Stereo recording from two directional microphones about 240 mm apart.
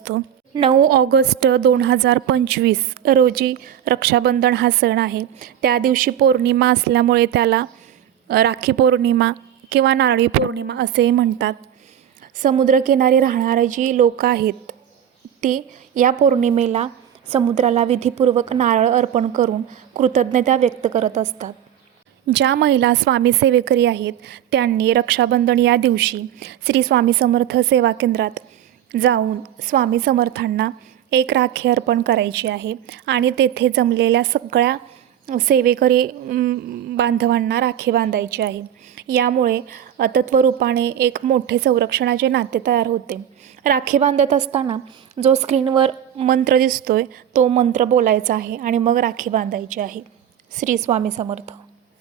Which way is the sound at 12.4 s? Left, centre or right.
Right.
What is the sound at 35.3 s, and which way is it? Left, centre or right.
A woman's voice, right.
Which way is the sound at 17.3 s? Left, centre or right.
Right.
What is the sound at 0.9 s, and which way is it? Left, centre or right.
A woman's voice, right.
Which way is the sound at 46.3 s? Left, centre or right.
Right.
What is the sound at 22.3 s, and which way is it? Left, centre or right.
A woman's voice, right.